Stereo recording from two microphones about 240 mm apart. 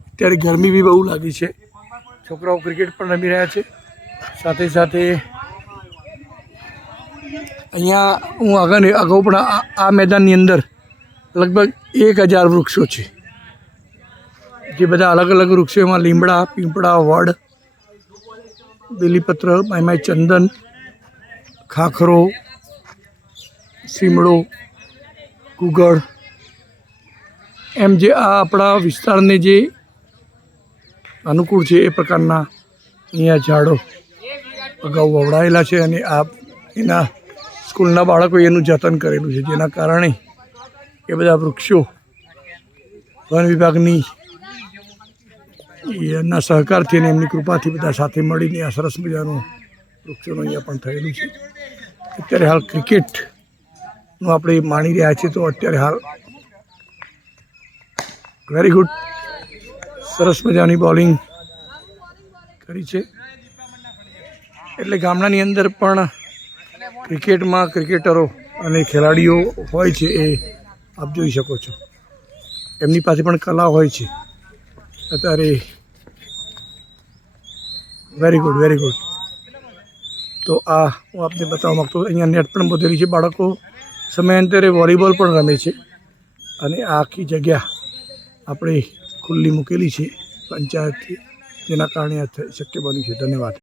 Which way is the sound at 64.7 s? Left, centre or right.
Centre.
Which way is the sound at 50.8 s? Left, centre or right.
Left.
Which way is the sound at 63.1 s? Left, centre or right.
Left.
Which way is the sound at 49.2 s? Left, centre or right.
Centre.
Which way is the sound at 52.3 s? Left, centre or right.
Centre.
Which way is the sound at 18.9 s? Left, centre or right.
Centre.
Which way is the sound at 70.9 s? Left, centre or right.
Centre.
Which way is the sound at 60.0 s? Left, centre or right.
Centre.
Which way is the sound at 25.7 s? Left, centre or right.
Centre.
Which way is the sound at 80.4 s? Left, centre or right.
Centre.